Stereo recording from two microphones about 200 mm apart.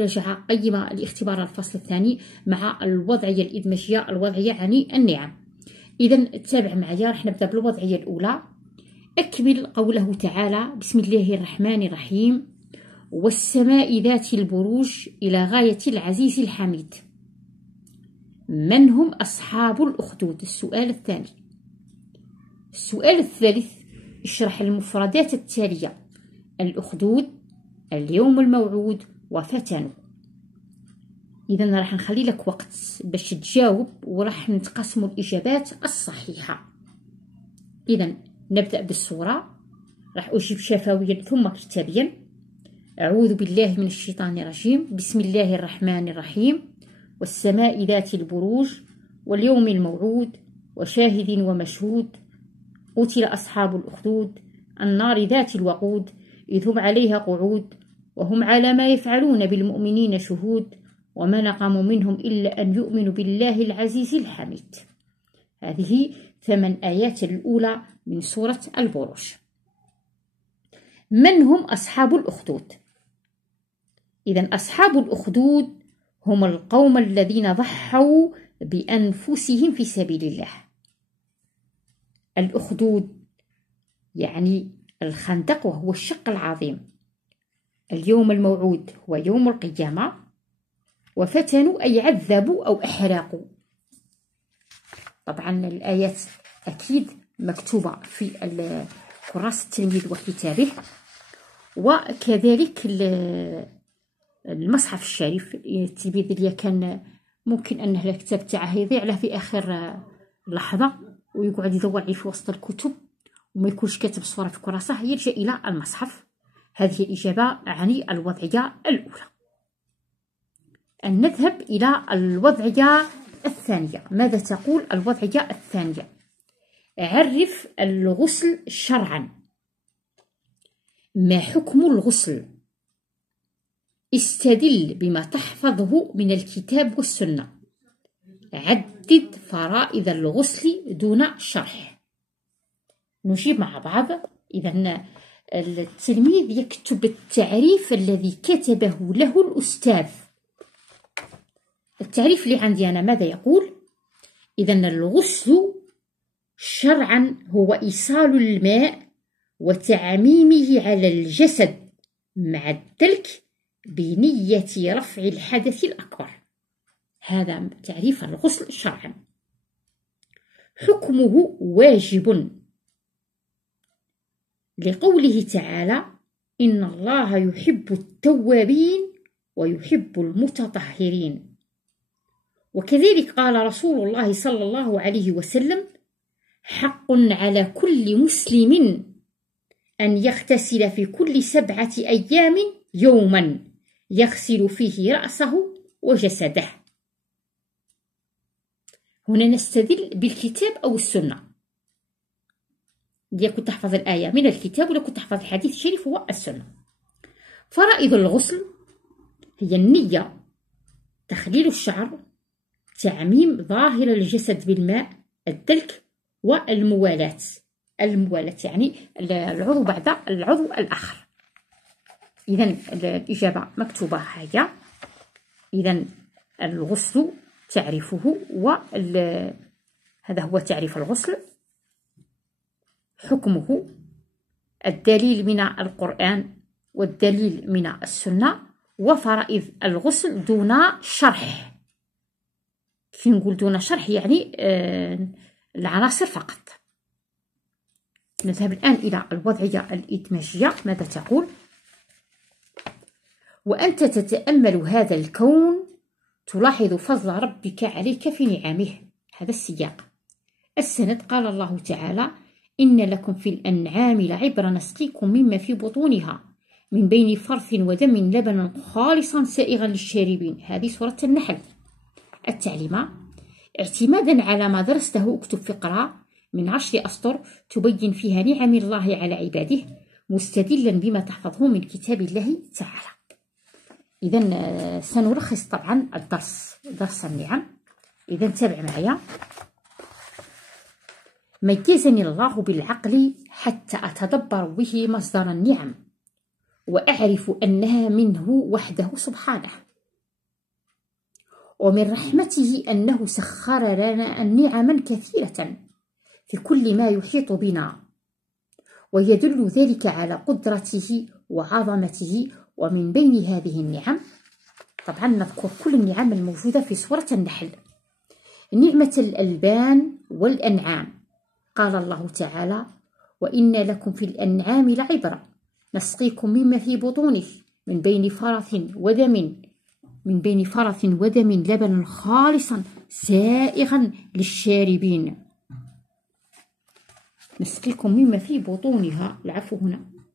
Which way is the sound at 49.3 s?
35° left (ahead or behind).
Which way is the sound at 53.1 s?
30° left (ahead or behind).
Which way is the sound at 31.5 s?
35° left (ahead or behind).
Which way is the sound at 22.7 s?
30° left (ahead or behind).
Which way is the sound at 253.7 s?
15° left (ahead or behind).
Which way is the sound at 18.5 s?
25° left (ahead or behind).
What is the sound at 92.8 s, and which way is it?
A woman's voice, 20° left (ahead or behind).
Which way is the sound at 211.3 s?
30° left (ahead or behind).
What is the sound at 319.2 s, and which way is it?
A woman's voice, 15° left (ahead or behind).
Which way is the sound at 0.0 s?
25° left (ahead or behind).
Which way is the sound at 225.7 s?
10° left (ahead or behind).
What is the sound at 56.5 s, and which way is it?
Speech, 35° left (ahead or behind).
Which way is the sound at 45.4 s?
25° left (ahead or behind).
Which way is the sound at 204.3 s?
25° left (ahead or behind).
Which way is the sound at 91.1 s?
35° left (ahead or behind).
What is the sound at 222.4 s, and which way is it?
A woman's voice, 10° left (ahead or behind).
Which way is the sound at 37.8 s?
25° left (ahead or behind).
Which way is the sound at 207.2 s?
25° left (ahead or behind).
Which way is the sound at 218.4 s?
35° left (ahead or behind).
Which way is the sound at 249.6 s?
15° left (ahead or behind).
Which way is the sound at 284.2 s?
20° left (ahead or behind).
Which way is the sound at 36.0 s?
20° left (ahead or behind).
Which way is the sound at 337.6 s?
30° left (ahead or behind).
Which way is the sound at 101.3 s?
5° left (ahead or behind).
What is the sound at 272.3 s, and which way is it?
Speech, 25° left (ahead or behind).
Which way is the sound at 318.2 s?
20° left (ahead or behind).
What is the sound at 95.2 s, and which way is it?
Speech, 15° left (ahead or behind).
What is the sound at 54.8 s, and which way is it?
Speech, 30° left (ahead or behind).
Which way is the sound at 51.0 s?
35° left (ahead or behind).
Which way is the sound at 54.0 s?
10° left (ahead or behind).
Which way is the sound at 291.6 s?
15° left (ahead or behind).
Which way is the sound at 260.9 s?
30° left (ahead or behind).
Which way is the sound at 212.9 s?
30° left (ahead or behind).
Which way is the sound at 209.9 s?
30° left (ahead or behind).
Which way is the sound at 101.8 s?
10° left (ahead or behind).